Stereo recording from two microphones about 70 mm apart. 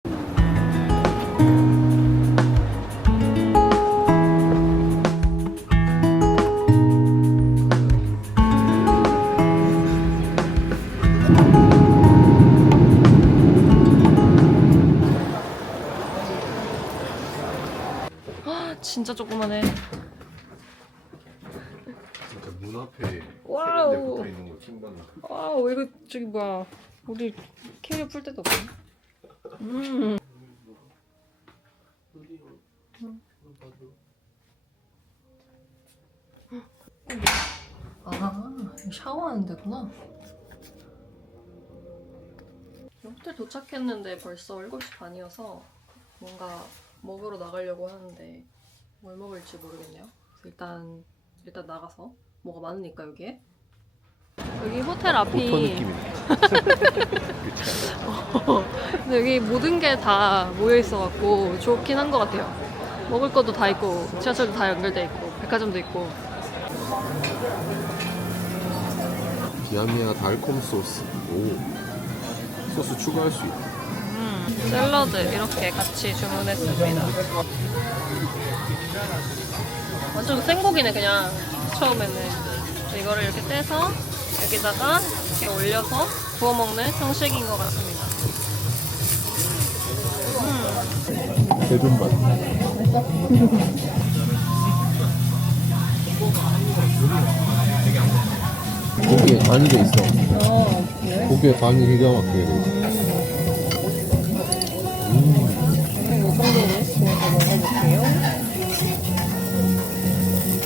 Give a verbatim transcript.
진짜 조그만해. 진짜 문 앞에 와우. 붙어 있는 거 킹받나. 와우, 이거 저기 뭐야? 우리 캐리어 풀 데도 없네. 음. 아, 샤워하는 데구나. 호텔 도착했는데 벌써 일곱 시 반이어서 뭔가 먹으러 나가려고 하는데 뭘 먹을지 모르겠네요. 그래서 일단 일단 나가서 뭐가 많으니까 여기에 여기 호텔 앞이 보터 느낌이네. 어, 근데 여기 모든 게 다 모여 있어갖고 좋긴 한 것 같아요. 먹을 것도 다 있고 지하철도 다 연결돼 있고 백화점도 있고. 비아미아 달콤 소스. 오, 소스 추가할 수 있다. 음, 샐러드 이렇게 같이 주문했습니다. 완전 생고기네 그냥. 처음에는 이거를 이렇게 떼서 여기다가 이렇게 올려서 구워 먹는 형식인 것 같습니다. 음. 대존반. 고기에 간이 돼 있어. 어, 그래? 고기에 간이 기가 막히게 돼 있어. 음. 이 정도로 구워서 먹어볼게요.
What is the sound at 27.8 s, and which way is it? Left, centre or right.
Speech, centre.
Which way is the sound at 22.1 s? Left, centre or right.
Right.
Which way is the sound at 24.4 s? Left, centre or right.
Right.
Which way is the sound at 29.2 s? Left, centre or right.
Centre.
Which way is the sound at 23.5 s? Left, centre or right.
Left.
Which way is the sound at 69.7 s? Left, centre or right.
Left.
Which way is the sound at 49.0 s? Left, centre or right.
Centre.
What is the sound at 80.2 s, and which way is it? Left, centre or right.
Speech, centre.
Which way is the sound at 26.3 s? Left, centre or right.
Centre.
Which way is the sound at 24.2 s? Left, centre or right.
Centre.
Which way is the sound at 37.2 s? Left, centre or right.
Centre.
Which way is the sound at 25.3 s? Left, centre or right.
Left.